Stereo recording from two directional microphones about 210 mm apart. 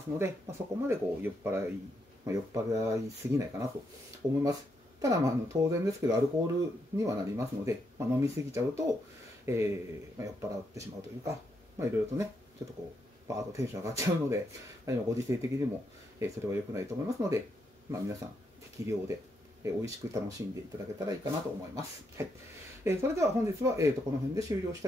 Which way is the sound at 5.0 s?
15° right (ahead or behind).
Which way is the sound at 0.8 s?
10° right (ahead or behind).